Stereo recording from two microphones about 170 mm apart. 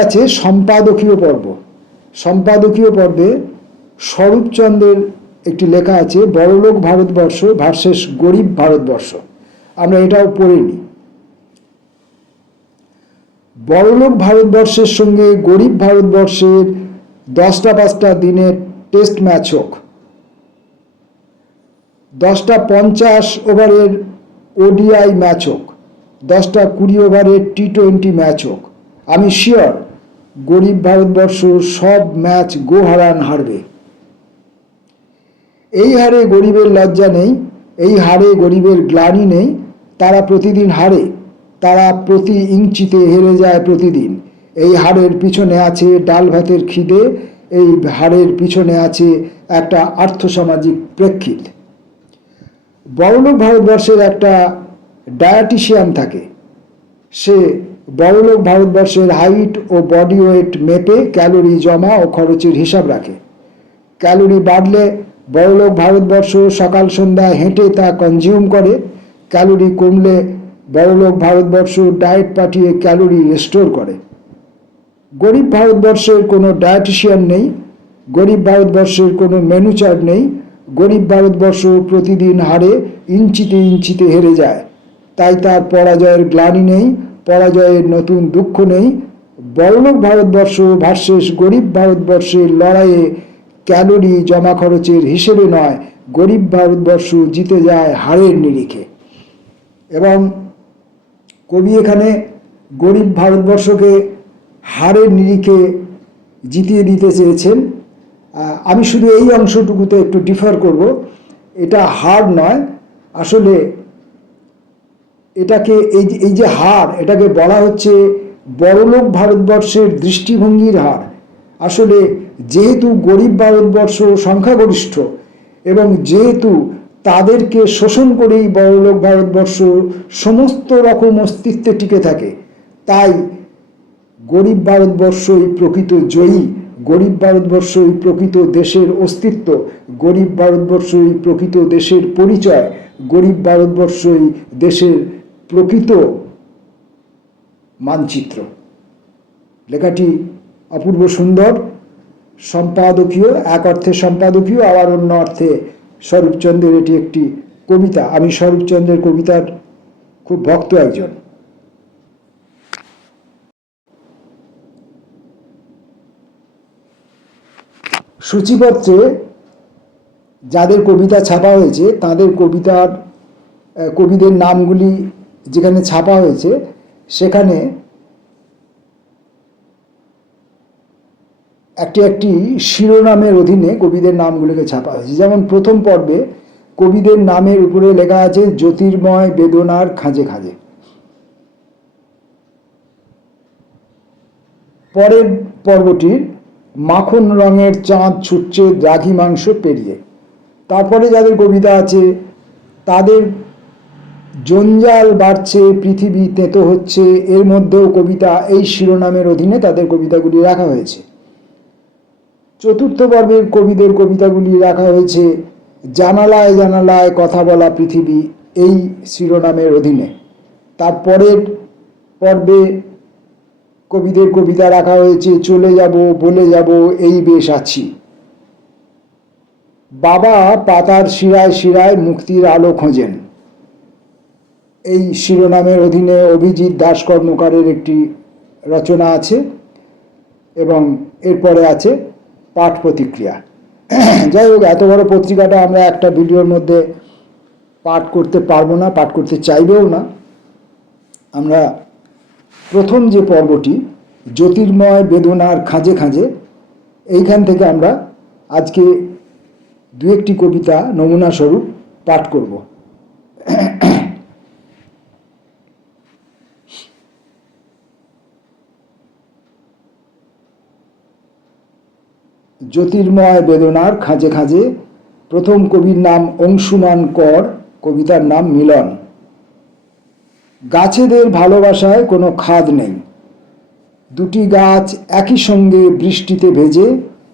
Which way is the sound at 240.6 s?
40° left (ahead or behind).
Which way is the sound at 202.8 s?
45° left (ahead or behind).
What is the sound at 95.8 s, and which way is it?
A man's voice, 50° left (ahead or behind).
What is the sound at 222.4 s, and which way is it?
Speech, 40° left (ahead or behind).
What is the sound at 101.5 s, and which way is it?
A man's voice, 45° left (ahead or behind).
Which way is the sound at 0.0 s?
45° left (ahead or behind).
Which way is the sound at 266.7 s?
30° left (ahead or behind).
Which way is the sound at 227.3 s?
30° left (ahead or behind).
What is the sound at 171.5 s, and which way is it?
A man's voice, 25° left (ahead or behind).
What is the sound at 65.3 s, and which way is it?
A man's voice, 55° left (ahead or behind).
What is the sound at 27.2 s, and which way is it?
A man's voice, 45° left (ahead or behind).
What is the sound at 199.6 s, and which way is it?
A man's voice, 30° left (ahead or behind).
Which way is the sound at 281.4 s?
45° left (ahead or behind).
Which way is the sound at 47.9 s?
50° left (ahead or behind).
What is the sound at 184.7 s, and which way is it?
A man's voice, 30° left (ahead or behind).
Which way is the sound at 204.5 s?
45° left (ahead or behind).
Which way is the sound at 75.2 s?
50° left (ahead or behind).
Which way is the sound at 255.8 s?
35° left (ahead or behind).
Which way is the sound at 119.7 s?
45° left (ahead or behind).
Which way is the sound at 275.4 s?
50° left (ahead or behind).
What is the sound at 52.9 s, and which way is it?
A man's voice, 50° left (ahead or behind).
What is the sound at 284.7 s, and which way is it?
A man's voice, 30° left (ahead or behind).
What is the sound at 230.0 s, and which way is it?
Speech, 40° left (ahead or behind).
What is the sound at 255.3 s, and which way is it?
A man's voice, 55° left (ahead or behind).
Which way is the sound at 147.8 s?
45° left (ahead or behind).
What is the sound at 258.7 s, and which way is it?
Speech, 30° left (ahead or behind).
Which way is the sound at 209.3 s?
50° left (ahead or behind).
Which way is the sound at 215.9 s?
40° left (ahead or behind).